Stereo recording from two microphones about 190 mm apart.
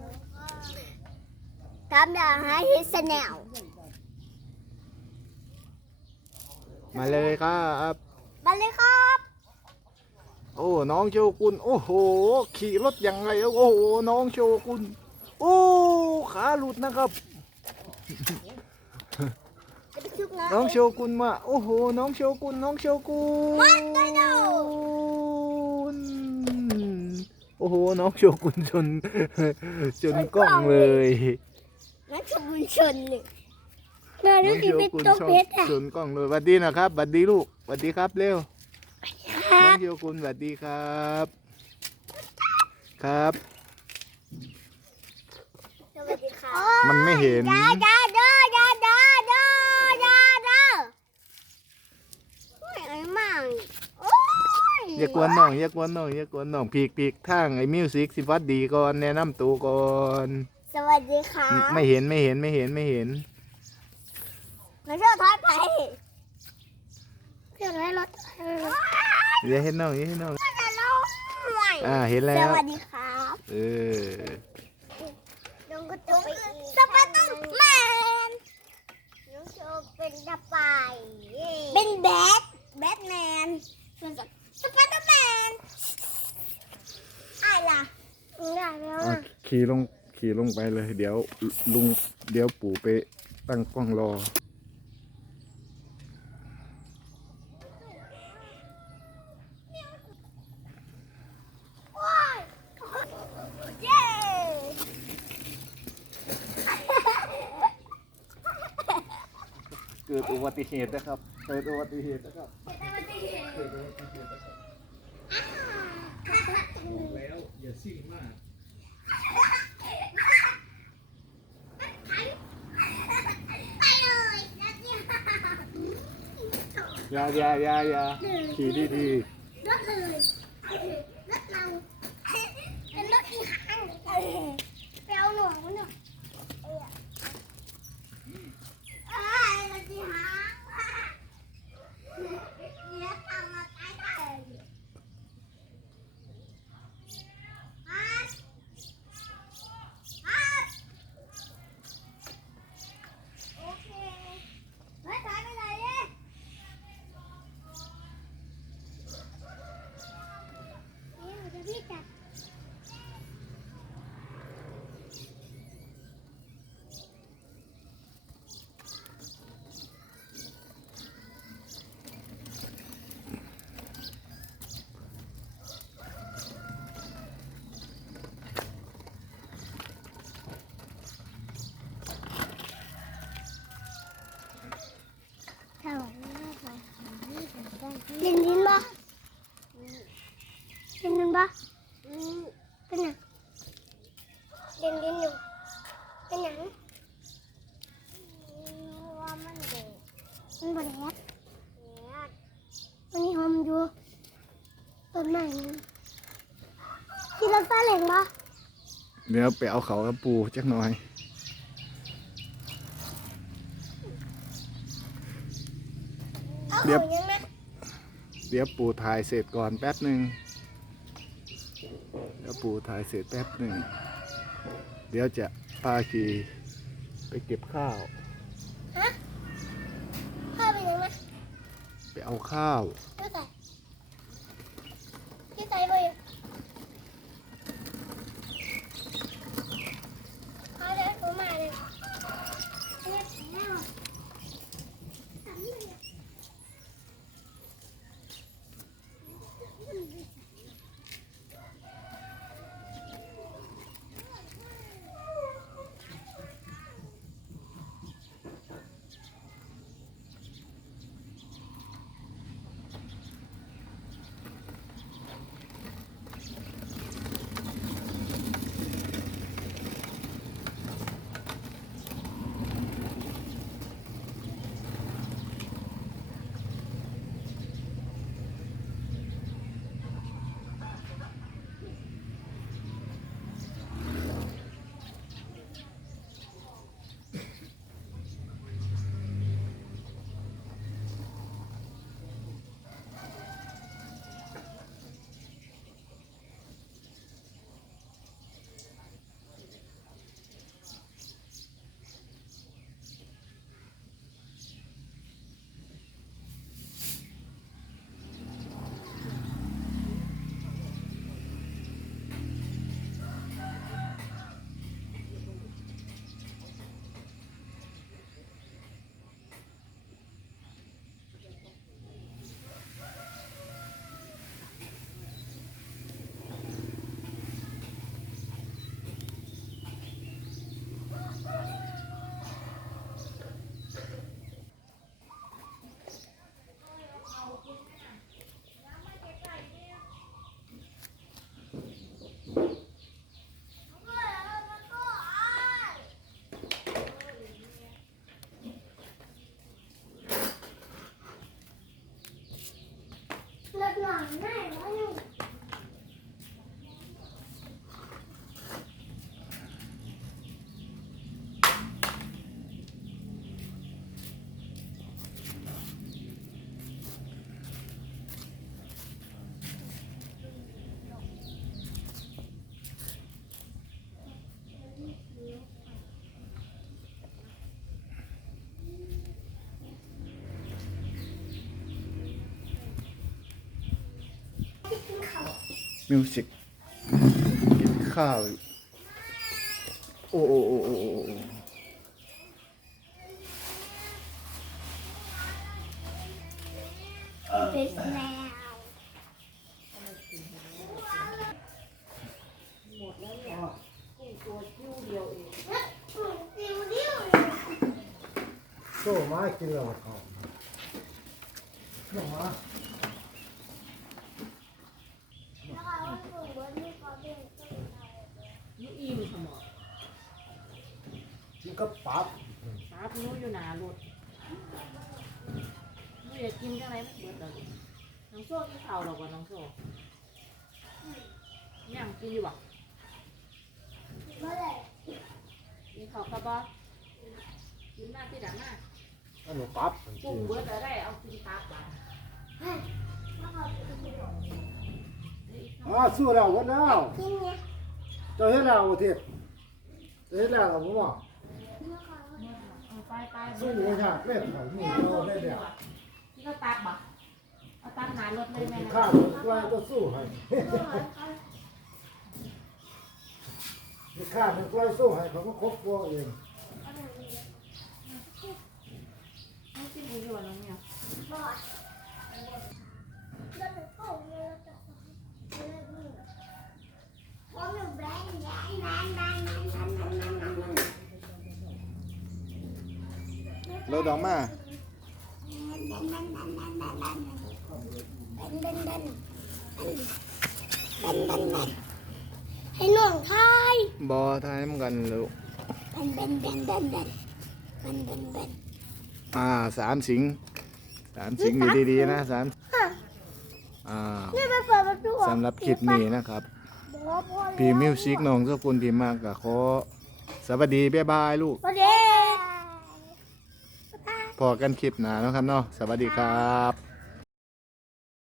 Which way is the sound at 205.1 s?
15° left (ahead or behind).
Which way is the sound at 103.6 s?
10° left (ahead or behind).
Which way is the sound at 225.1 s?
5° right (ahead or behind).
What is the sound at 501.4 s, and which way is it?
Speech, 10° left (ahead or behind).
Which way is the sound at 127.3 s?
Centre (ahead or behind).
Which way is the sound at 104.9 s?
35° left (ahead or behind).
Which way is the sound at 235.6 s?
25° right (ahead or behind).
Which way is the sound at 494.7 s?
5° right (ahead or behind).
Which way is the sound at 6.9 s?
5° left (ahead or behind).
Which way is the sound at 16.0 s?
5° left (ahead or behind).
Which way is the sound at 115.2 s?
60° left (ahead or behind).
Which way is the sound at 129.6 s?
60° left (ahead or behind).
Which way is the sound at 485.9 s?
Centre (ahead or behind).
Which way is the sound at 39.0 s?
35° right (ahead or behind).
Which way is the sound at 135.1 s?
50° left (ahead or behind).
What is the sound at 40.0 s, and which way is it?
Speech, centre (ahead or behind).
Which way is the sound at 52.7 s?
Centre (ahead or behind).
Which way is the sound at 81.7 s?
30° left (ahead or behind).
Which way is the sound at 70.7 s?
Centre (ahead or behind).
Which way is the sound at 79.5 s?
20° right (ahead or behind).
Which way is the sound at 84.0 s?
30° left (ahead or behind).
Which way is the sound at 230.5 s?
25° right (ahead or behind).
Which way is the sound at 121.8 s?
60° left (ahead or behind).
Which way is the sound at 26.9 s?
5° left (ahead or behind).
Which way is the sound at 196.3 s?
5° left (ahead or behind).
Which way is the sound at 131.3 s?
55° left (ahead or behind).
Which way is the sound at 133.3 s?
55° left (ahead or behind).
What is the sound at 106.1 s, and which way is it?
Dog, 60° left (ahead or behind).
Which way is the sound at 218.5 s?
5° right (ahead or behind).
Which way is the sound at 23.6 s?
50° right (ahead or behind).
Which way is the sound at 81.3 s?
35° right (ahead or behind).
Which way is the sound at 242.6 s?
50° right (ahead or behind).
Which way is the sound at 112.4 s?
20° left (ahead or behind).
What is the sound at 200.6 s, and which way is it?
Child singing, 15° left (ahead or behind).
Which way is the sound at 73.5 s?
Centre (ahead or behind).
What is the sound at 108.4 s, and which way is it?
Dog, 20° left (ahead or behind).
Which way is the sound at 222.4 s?
15° right (ahead or behind).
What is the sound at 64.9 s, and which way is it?
A woman's voice, 15° left (ahead or behind).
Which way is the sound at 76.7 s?
50° right (ahead or behind).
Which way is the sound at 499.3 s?
Centre (ahead or behind).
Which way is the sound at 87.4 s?
55° left (ahead or behind).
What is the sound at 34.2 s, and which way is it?
Speech, 50° right (ahead or behind).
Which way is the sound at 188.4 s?
30° left (ahead or behind).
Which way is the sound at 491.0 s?
15° right (ahead or behind).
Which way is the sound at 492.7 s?
25° left (ahead or behind).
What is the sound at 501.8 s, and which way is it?
Speech, 5° right (ahead or behind).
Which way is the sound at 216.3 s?
30° right (ahead or behind).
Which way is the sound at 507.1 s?
15° right (ahead or behind).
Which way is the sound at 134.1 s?
30° left (ahead or behind).